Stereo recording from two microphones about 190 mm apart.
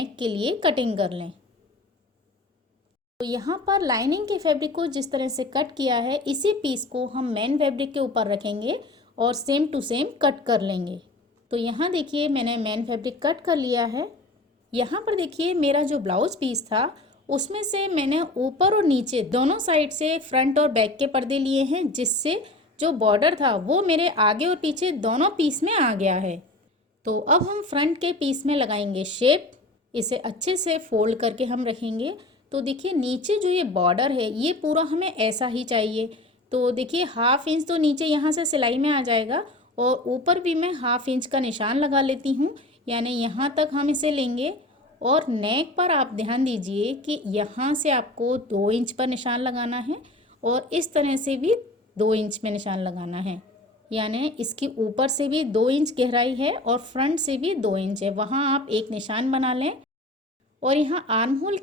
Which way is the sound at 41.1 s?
30° right (ahead or behind).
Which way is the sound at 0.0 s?
25° right (ahead or behind).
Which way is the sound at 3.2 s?
20° right (ahead or behind).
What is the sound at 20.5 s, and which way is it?
A woman's voice, 30° right (ahead or behind).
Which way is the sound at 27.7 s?
30° right (ahead or behind).